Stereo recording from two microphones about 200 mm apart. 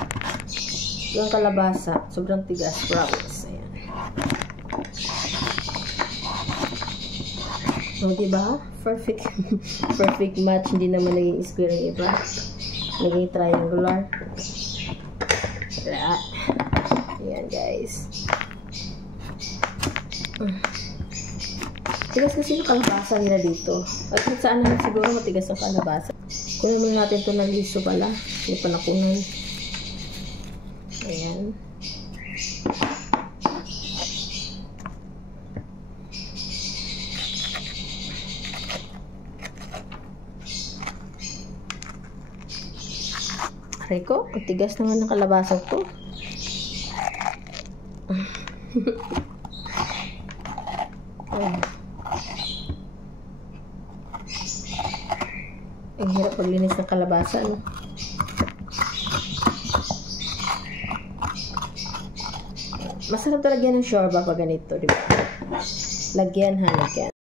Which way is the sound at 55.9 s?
45° right (ahead or behind).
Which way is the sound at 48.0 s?
35° right (ahead or behind).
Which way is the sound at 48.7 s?
50° right (ahead or behind).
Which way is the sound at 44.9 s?
25° right (ahead or behind).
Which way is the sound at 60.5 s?
45° right (ahead or behind).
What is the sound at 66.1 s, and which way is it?
Speech, 40° right (ahead or behind).